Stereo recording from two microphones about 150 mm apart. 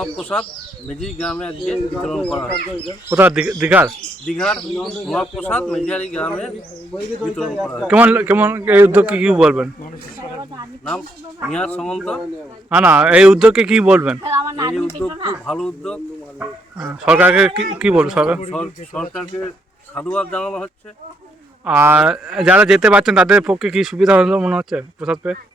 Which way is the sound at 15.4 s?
5° left (ahead or behind).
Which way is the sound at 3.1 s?
10° right (ahead or behind).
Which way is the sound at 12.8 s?
10° right (ahead or behind).